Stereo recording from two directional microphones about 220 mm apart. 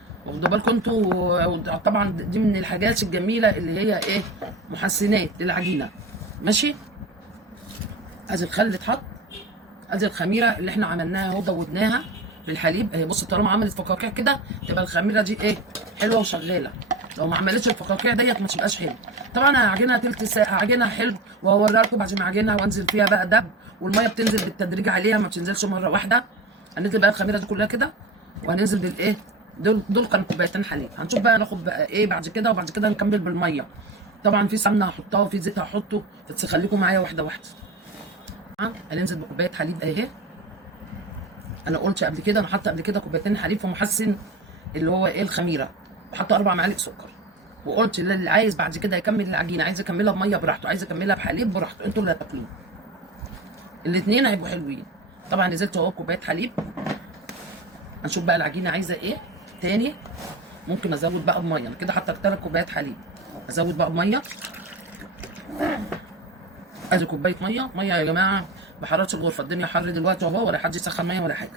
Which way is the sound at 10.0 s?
50° right (ahead or behind).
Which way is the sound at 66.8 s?
55° right (ahead or behind).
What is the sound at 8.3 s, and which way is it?
Speech, 55° right (ahead or behind).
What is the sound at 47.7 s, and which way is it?
Speech, 55° right (ahead or behind).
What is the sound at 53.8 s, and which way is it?
Speech, 50° right (ahead or behind).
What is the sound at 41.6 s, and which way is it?
Speech, 50° right (ahead or behind).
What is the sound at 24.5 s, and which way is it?
Speech, 55° right (ahead or behind).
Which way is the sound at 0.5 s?
55° right (ahead or behind).